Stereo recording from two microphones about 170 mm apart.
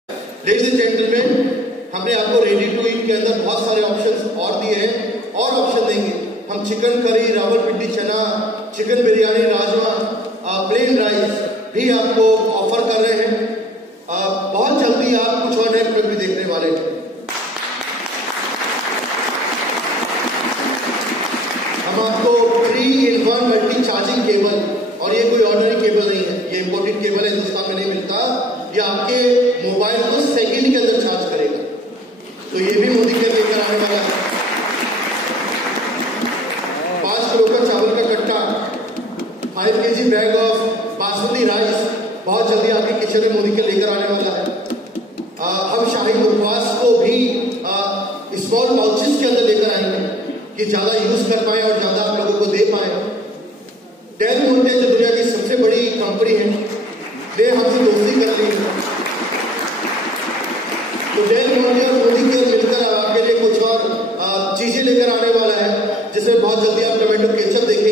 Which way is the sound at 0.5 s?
45° right (ahead or behind).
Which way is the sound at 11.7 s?
45° right (ahead or behind).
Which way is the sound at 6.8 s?
45° right (ahead or behind).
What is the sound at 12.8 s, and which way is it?
A man's voice, 45° right (ahead or behind).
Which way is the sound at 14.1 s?
50° right (ahead or behind).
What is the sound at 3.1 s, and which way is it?
A man's voice, 45° right (ahead or behind).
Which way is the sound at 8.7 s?
50° right (ahead or behind).